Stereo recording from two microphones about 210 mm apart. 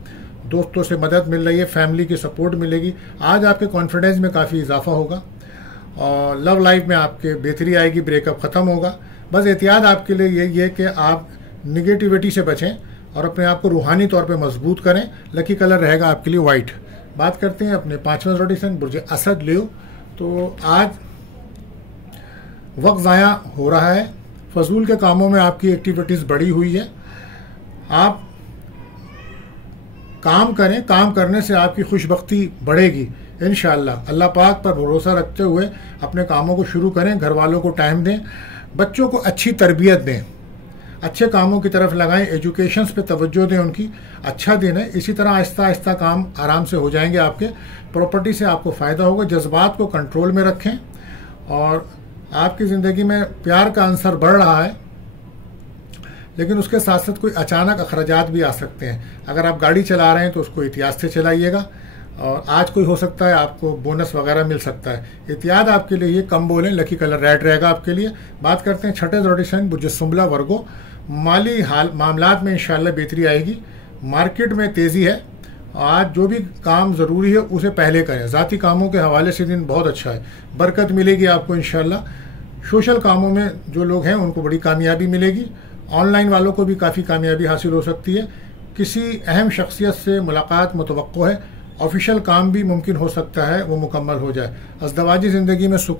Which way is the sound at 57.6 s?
50° left (ahead or behind).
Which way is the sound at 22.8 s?
50° left (ahead or behind).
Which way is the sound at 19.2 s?
50° left (ahead or behind).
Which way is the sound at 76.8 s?
50° left (ahead or behind).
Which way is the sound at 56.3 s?
50° left (ahead or behind).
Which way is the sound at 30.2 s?
50° left (ahead or behind).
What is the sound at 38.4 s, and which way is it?
Speech, 50° left (ahead or behind).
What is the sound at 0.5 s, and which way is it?
Speech, 50° left (ahead or behind).